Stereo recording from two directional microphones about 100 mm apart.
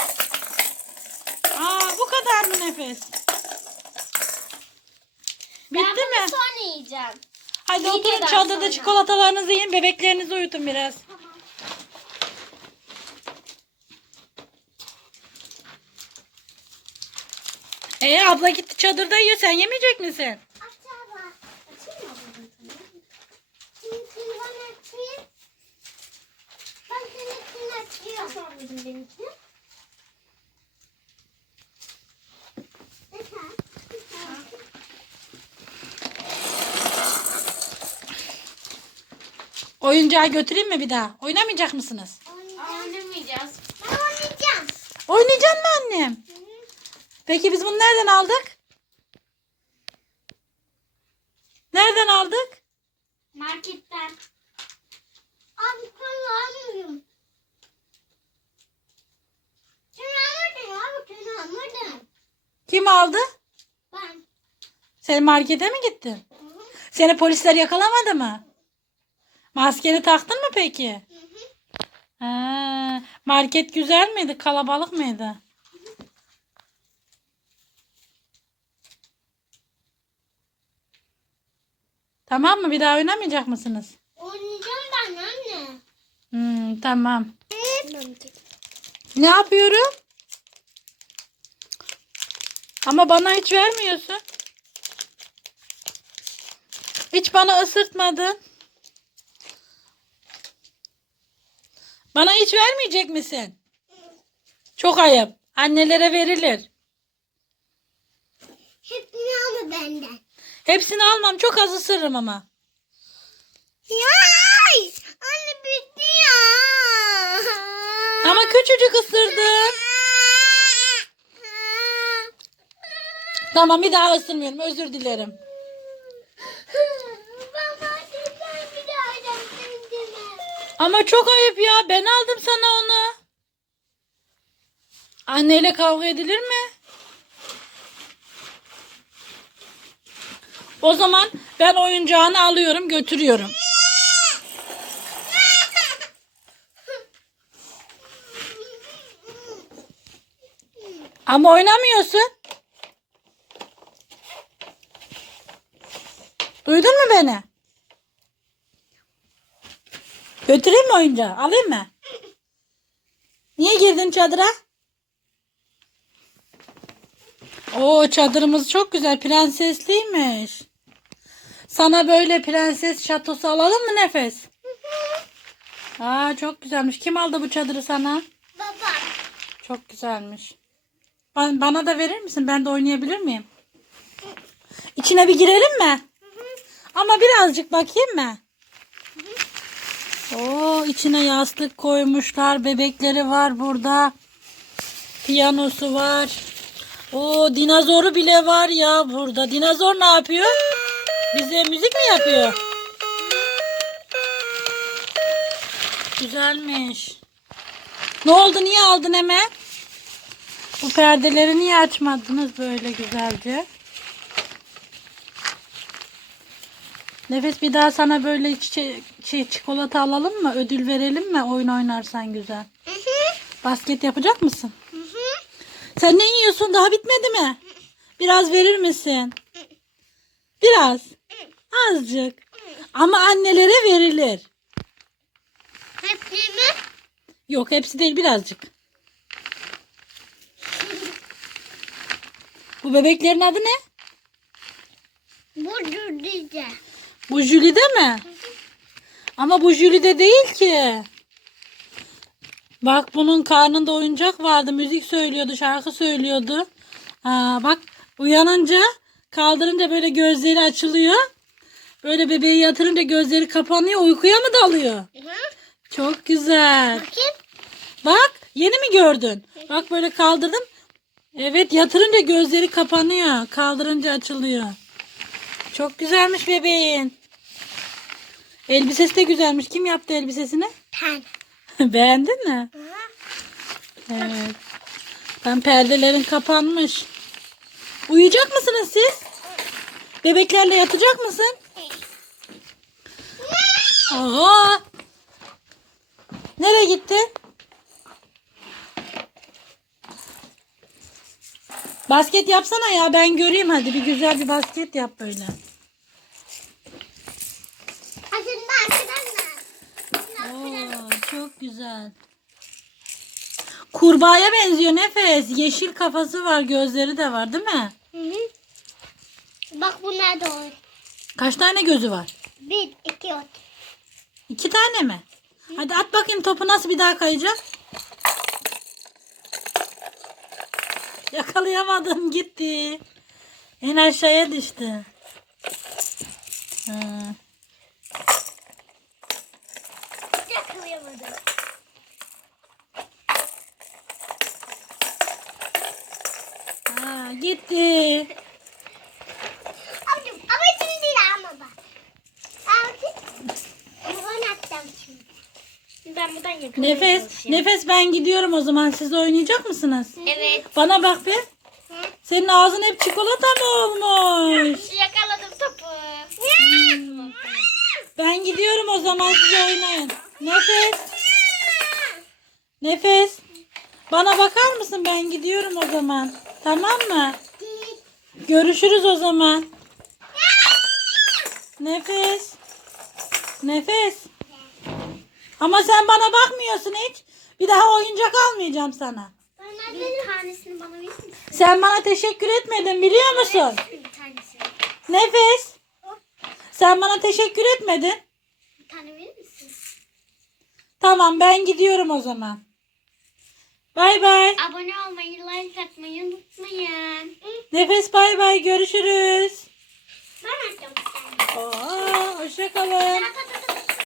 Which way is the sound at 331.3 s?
25° left (ahead or behind).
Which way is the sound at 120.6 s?
20° left (ahead or behind).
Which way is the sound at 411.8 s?
40° left (ahead or behind).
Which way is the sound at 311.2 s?
20° left (ahead or behind).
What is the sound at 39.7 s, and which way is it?
Speech, 30° left (ahead or behind).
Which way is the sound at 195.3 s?
50° left (ahead or behind).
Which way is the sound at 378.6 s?
65° left (ahead or behind).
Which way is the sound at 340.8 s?
Centre (ahead or behind).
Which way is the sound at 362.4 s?
45° left (ahead or behind).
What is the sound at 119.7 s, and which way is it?
Baby cry, 25° left (ahead or behind).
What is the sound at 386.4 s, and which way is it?
Speech, 35° left (ahead or behind).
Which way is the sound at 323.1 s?
30° left (ahead or behind).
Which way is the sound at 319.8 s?
35° left (ahead or behind).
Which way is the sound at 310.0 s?
30° left (ahead or behind).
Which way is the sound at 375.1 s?
45° left (ahead or behind).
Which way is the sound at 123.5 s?
55° left (ahead or behind).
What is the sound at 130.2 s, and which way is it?
Dog, 5° left (ahead or behind).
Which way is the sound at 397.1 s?
45° left (ahead or behind).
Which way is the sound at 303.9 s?
20° left (ahead or behind).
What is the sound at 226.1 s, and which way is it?
Speech, 50° left (ahead or behind).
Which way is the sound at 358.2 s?
40° left (ahead or behind).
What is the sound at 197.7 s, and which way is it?
Speech, 45° left (ahead or behind).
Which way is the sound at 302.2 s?
25° left (ahead or behind).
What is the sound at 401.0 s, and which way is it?
Speech, 50° left (ahead or behind).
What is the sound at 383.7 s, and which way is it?
Speech, 10° left (ahead or behind).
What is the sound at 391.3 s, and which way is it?
A woman's voice, 20° left (ahead or behind).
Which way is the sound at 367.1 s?
35° left (ahead or behind).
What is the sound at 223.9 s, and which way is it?
A woman's voice, 35° left (ahead or behind).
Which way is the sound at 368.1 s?
50° left (ahead or behind).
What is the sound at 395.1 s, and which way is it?
Speech, 35° left (ahead or behind).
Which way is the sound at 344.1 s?
35° left (ahead or behind).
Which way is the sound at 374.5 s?
30° left (ahead or behind).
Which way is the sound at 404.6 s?
60° left (ahead or behind).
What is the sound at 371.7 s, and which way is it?
Crying, 5° left (ahead or behind).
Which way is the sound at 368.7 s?
75° left (ahead or behind).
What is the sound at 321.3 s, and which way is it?
Speech, 30° left (ahead or behind).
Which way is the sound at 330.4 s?
20° left (ahead or behind).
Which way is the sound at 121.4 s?
20° left (ahead or behind).